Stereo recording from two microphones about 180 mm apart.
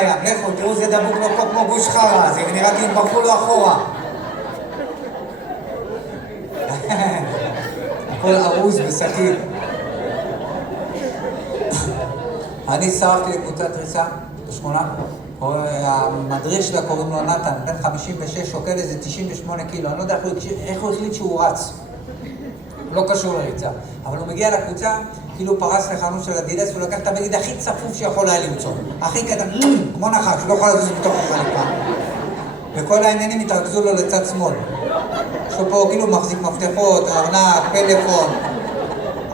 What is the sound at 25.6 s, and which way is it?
Speech, 35° left (ahead or behind).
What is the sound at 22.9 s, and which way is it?
Speech, 35° left (ahead or behind).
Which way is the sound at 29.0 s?
35° left (ahead or behind).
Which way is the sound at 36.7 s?
35° left (ahead or behind).